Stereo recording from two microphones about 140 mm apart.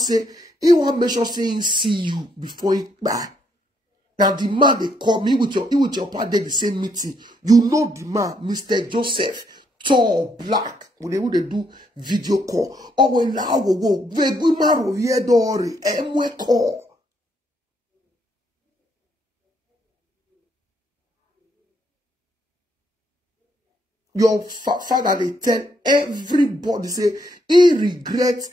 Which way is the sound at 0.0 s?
25° right (ahead or behind).